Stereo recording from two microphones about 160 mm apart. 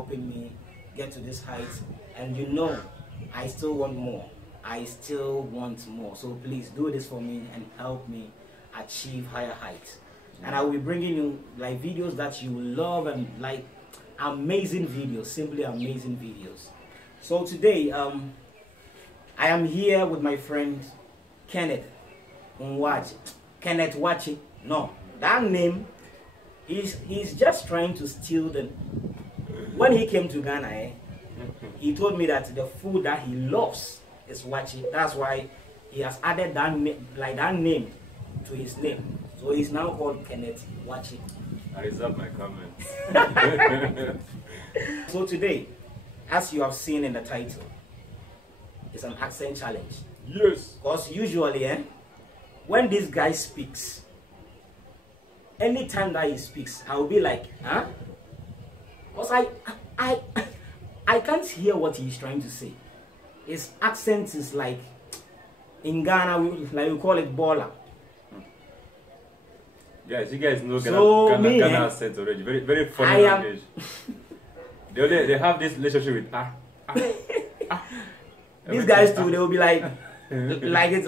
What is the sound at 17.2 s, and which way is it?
Speech, 15° left (ahead or behind).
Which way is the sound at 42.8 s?
15° left (ahead or behind).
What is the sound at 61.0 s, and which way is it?
Speech, 10° left (ahead or behind).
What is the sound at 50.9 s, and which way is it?
Speech, 10° left (ahead or behind).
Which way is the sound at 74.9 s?
15° right (ahead or behind).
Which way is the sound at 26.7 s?
10° left (ahead or behind).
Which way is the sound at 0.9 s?
15° left (ahead or behind).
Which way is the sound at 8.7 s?
10° left (ahead or behind).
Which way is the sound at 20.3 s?
15° left (ahead or behind).